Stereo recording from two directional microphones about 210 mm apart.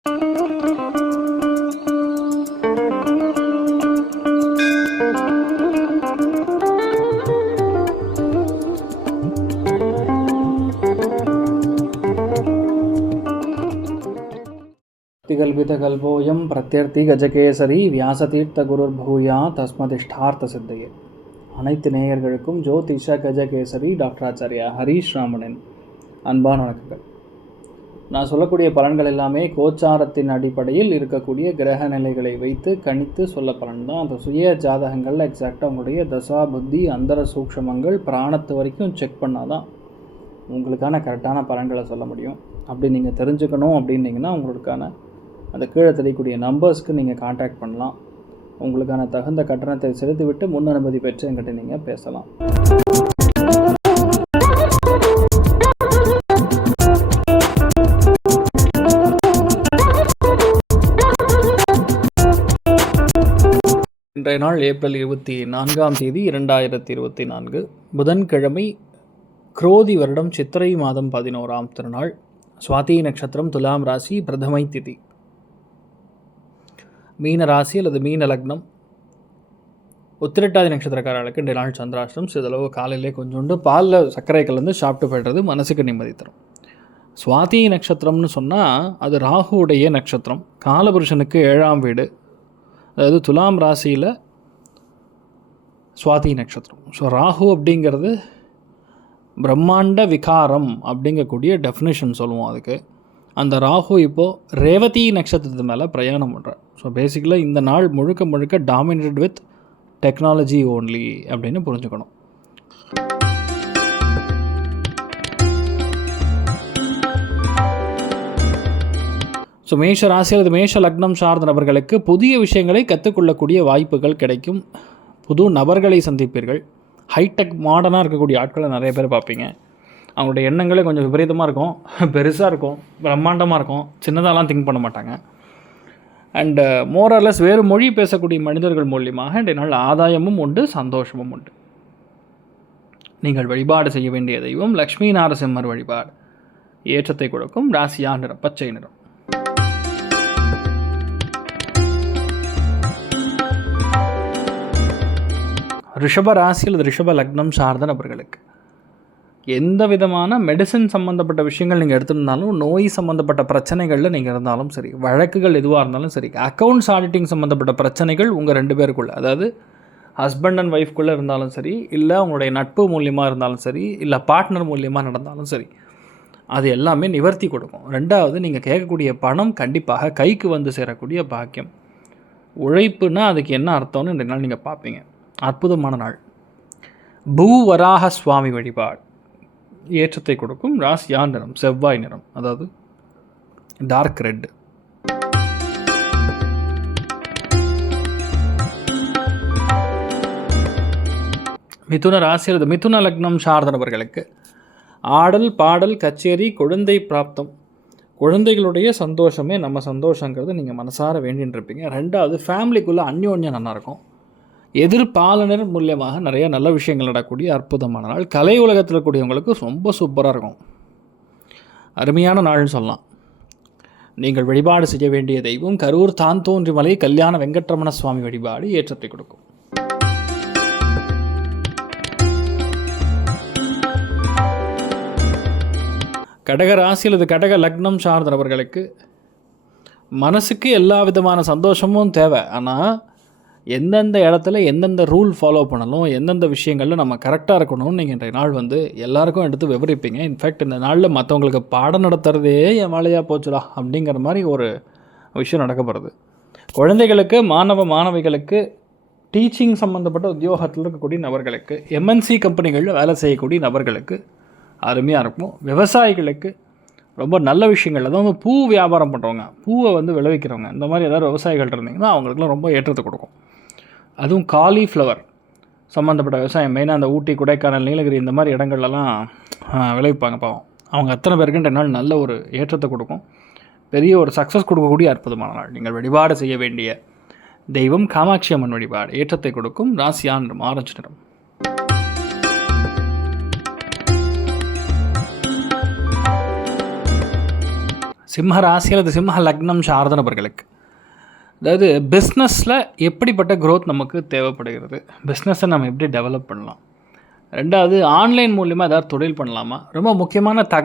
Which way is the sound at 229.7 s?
Centre (ahead or behind).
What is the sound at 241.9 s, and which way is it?
Speech, 25° right (ahead or behind).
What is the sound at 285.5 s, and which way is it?
A man's voice, 5° right (ahead or behind).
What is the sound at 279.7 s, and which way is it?
Speech, 25° right (ahead or behind).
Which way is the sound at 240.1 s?
40° right (ahead or behind).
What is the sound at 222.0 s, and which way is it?
A man's voice, 45° right (ahead or behind).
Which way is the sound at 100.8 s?
30° right (ahead or behind).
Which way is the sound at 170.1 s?
5° left (ahead or behind).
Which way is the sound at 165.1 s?
30° right (ahead or behind).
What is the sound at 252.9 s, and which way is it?
A man's voice, 15° right (ahead or behind).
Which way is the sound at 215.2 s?
30° right (ahead or behind).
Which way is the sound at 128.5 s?
10° right (ahead or behind).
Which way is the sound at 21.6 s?
20° right (ahead or behind).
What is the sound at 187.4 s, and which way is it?
A man's voice, centre (ahead or behind).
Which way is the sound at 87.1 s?
50° right (ahead or behind).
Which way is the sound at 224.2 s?
35° right (ahead or behind).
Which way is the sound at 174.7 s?
25° right (ahead or behind).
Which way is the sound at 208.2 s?
20° right (ahead or behind).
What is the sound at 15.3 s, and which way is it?
Speech, 20° right (ahead or behind).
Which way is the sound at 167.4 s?
25° right (ahead or behind).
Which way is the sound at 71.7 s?
10° left (ahead or behind).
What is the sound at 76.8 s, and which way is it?
Speech, 5° left (ahead or behind).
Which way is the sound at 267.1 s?
Centre (ahead or behind).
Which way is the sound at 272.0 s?
30° right (ahead or behind).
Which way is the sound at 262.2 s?
20° right (ahead or behind).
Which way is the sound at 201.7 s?
10° right (ahead or behind).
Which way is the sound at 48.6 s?
15° right (ahead or behind).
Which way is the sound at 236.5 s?
40° right (ahead or behind).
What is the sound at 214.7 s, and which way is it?
Speech, 45° right (ahead or behind).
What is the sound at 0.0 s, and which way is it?
Music, centre (ahead or behind).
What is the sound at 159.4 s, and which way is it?
A man's voice, 5° left (ahead or behind).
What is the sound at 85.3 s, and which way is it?
Speech, 40° right (ahead or behind).